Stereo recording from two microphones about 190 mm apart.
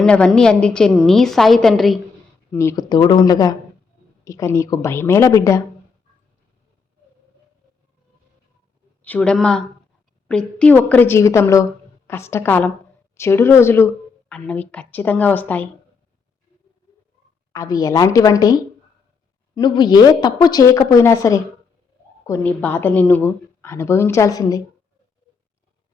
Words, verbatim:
ఉన్నవన్నీ అందించే నీ సాయి తండ్రి నీకు తోడు ఉండగా ఇక నీకు భయమేలా బిడ్డ? చూడమ్మా, ప్రతి ఒక్కరి జీవితంలో కష్టకాలం, చెడు రోజులు అన్నవి ఖచ్చితంగా వస్తాయి. అవి ఎలాంటివంటే, నువ్వు ఏ తప్పు చేయకపోయినా సరే కొన్ని బాధల్ని నువ్వు అనుభవించాల్సిందే.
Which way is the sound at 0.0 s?
5° left (ahead or behind).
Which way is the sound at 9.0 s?
5° left (ahead or behind).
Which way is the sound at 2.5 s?
15° left (ahead or behind).